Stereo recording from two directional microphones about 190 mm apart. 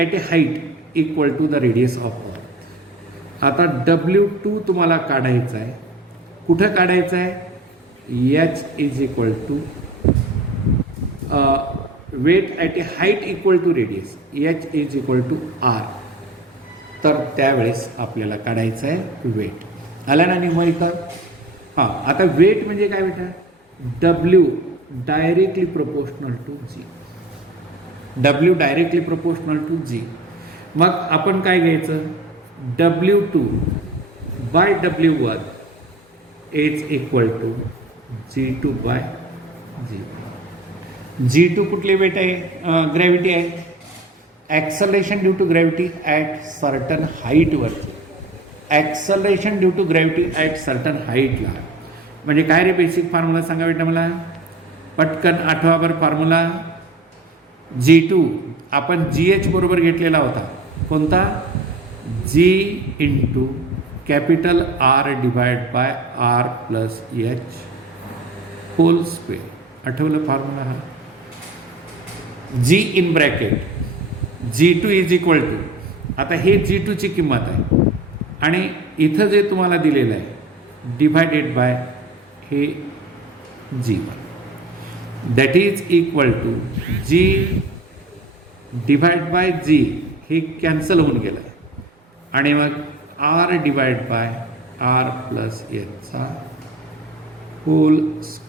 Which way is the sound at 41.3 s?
45° right (ahead or behind).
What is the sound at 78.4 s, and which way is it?
A man's voice, 50° right (ahead or behind).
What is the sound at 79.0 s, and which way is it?
Speech, 50° right (ahead or behind).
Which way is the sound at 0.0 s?
50° right (ahead or behind).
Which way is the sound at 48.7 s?
40° right (ahead or behind).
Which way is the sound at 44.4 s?
45° right (ahead or behind).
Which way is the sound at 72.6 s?
45° right (ahead or behind).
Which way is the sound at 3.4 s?
50° right (ahead or behind).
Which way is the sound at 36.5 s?
55° right (ahead or behind).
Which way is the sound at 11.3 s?
55° right (ahead or behind).